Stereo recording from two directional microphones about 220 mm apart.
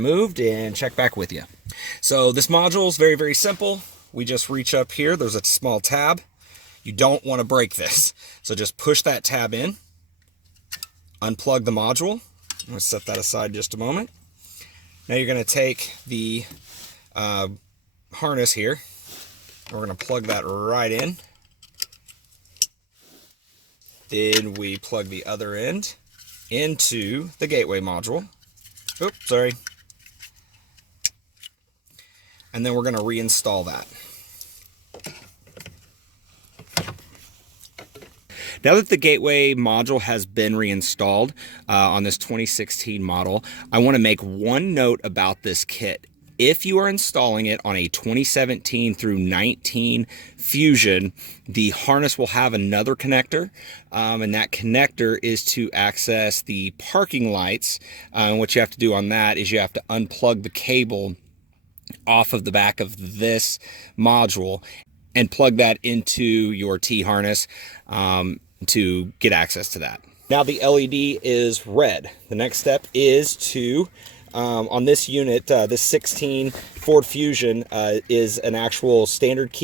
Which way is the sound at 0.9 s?
50° right (ahead or behind).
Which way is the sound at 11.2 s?
45° right (ahead or behind).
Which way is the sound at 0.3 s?
Centre (ahead or behind).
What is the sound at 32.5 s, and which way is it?
Speech, 45° right (ahead or behind).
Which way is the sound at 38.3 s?
50° right (ahead or behind).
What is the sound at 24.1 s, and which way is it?
Speech, 35° right (ahead or behind).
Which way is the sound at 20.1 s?
45° right (ahead or behind).